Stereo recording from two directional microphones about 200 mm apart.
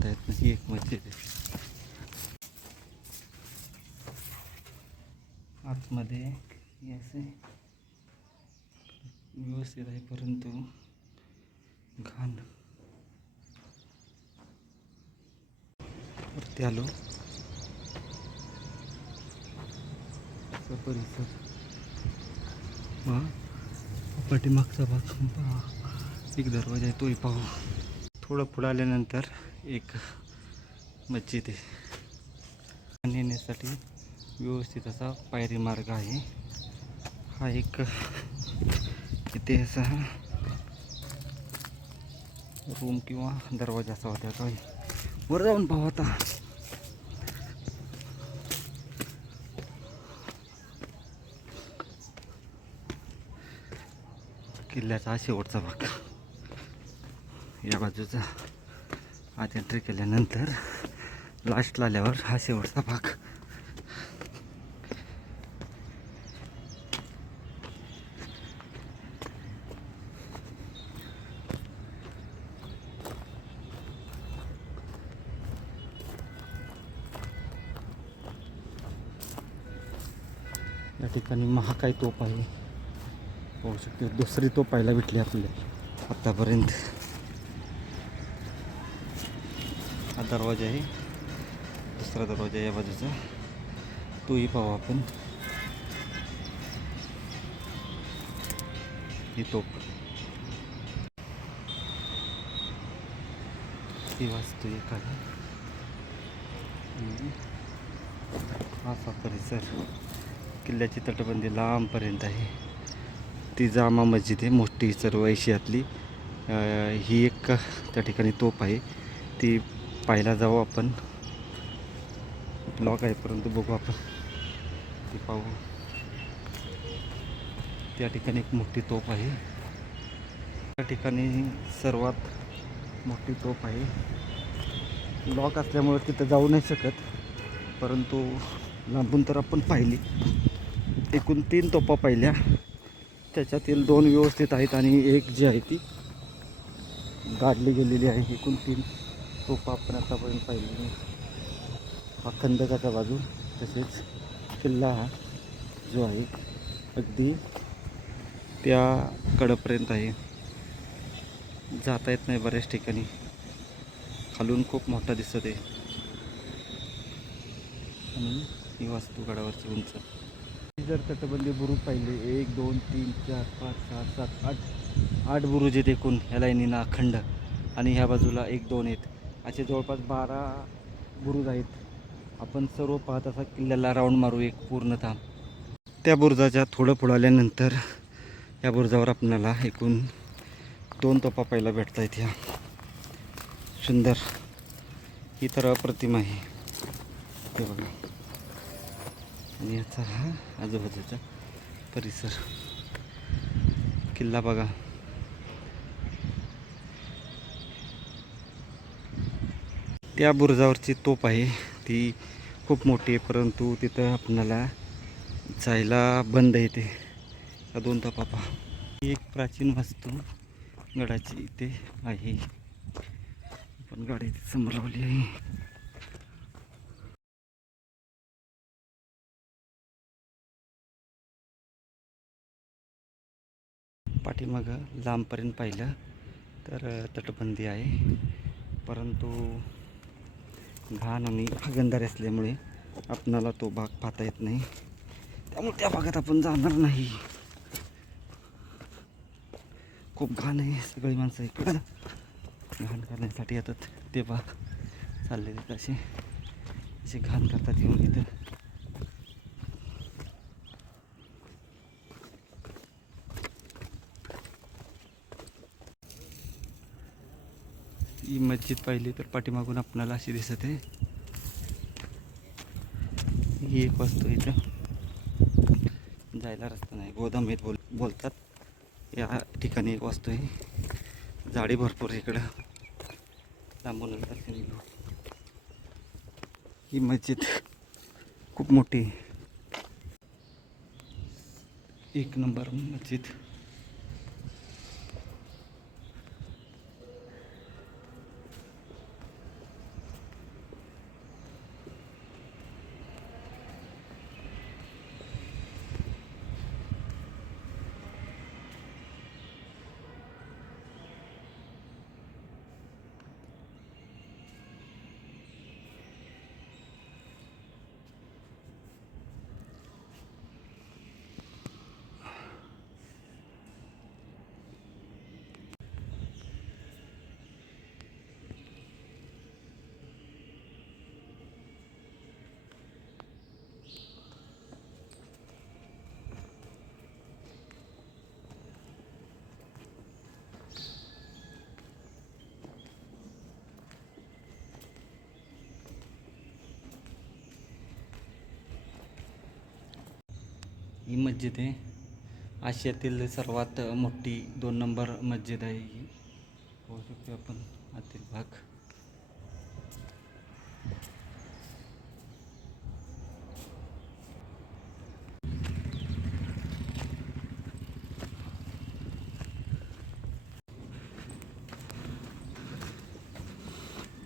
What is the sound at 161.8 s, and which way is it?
Speech, 5° left (ahead or behind).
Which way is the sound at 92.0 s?
Centre (ahead or behind).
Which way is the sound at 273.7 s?
10° right (ahead or behind).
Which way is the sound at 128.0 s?
10° right (ahead or behind).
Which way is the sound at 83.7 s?
20° right (ahead or behind).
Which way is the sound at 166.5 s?
65° left (ahead or behind).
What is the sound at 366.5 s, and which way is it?
Vehicle, 20° left (ahead or behind).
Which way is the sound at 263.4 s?
15° left (ahead or behind).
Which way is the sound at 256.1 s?
5° left (ahead or behind).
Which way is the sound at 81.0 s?
20° right (ahead or behind).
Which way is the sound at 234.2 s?
Centre (ahead or behind).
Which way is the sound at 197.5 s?
30° left (ahead or behind).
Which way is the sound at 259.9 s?
10° left (ahead or behind).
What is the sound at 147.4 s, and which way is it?
Speech, 15° right (ahead or behind).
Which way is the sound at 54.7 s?
5° left (ahead or behind).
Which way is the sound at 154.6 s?
25° right (ahead or behind).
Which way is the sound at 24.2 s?
5° right (ahead or behind).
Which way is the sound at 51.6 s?
20° left (ahead or behind).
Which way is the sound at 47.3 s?
15° left (ahead or behind).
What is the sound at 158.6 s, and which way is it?
Speech, 5° right (ahead or behind).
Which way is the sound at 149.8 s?
55° right (ahead or behind).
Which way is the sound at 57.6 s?
10° left (ahead or behind).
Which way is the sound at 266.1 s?
55° left (ahead or behind).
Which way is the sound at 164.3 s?
Centre (ahead or behind).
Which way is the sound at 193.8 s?
Centre (ahead or behind).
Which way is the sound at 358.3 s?
Centre (ahead or behind).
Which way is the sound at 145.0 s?
15° right (ahead or behind).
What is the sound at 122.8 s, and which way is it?
Speech, 10° left (ahead or behind).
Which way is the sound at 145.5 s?
30° right (ahead or behind).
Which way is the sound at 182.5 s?
Centre (ahead or behind).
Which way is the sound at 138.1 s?
15° left (ahead or behind).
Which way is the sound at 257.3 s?
Centre (ahead or behind).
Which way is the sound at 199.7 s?
10° right (ahead or behind).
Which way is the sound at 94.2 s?
10° right (ahead or behind).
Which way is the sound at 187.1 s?
10° right (ahead or behind).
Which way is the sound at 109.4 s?
10° left (ahead or behind).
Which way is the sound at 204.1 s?
5° right (ahead or behind).